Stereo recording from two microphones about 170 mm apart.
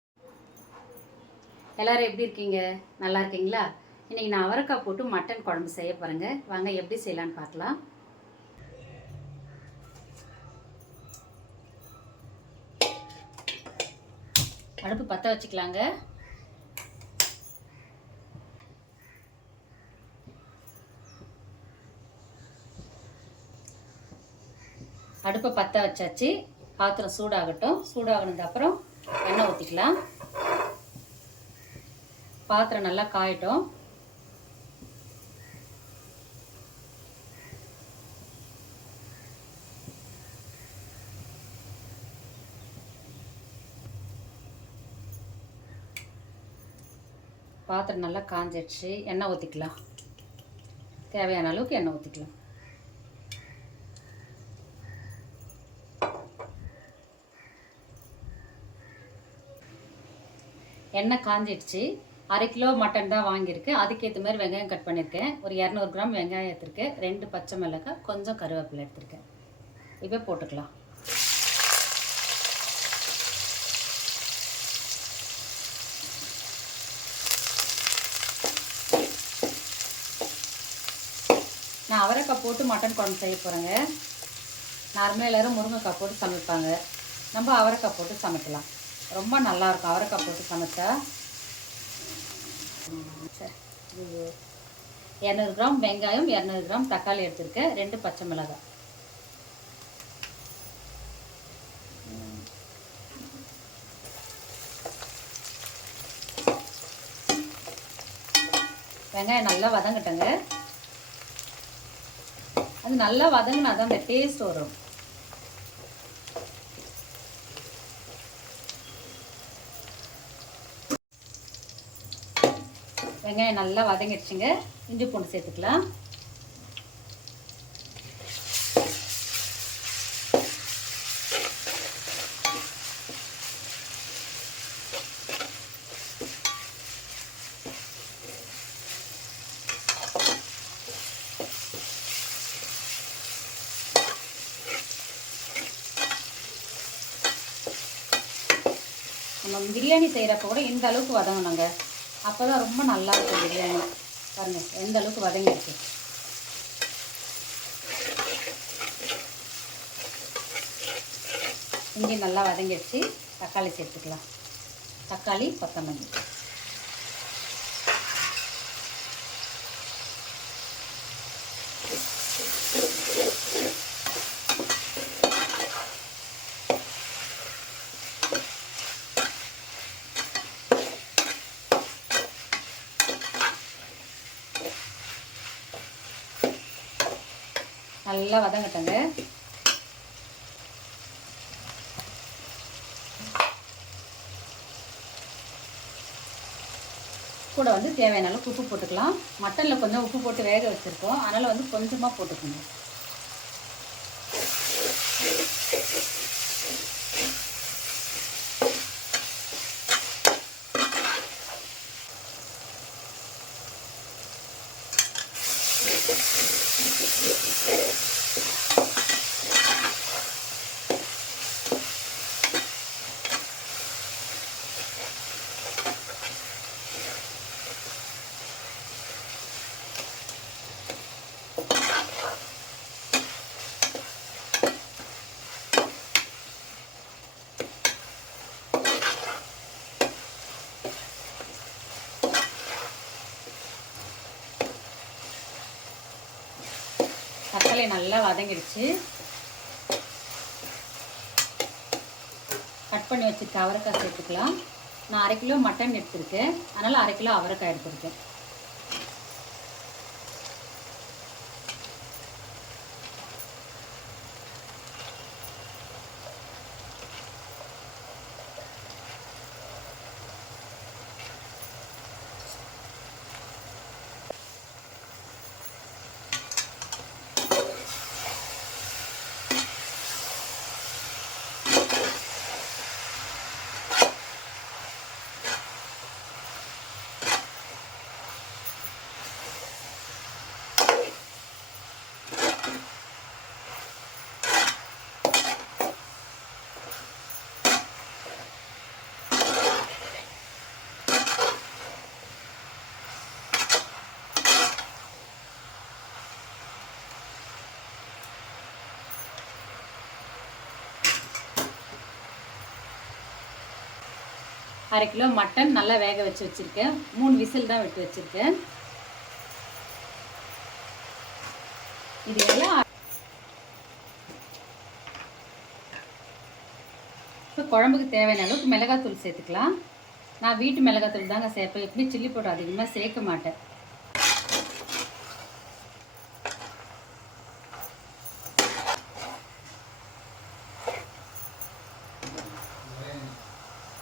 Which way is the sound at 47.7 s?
30° right (ahead or behind).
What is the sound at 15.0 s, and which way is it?
A woman's voice, 30° right (ahead or behind).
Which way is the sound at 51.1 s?
25° right (ahead or behind).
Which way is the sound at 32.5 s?
30° right (ahead or behind).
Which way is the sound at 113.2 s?
25° right (ahead or behind).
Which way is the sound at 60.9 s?
35° right (ahead or behind).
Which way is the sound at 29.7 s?
35° right (ahead or behind).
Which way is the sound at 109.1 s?
25° right (ahead or behind).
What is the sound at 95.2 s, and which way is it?
A woman's voice, 30° right (ahead or behind).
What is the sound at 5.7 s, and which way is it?
A woman's voice, 15° left (ahead or behind).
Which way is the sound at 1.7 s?
20° left (ahead or behind).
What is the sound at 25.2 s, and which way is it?
A woman's voice, 35° right (ahead or behind).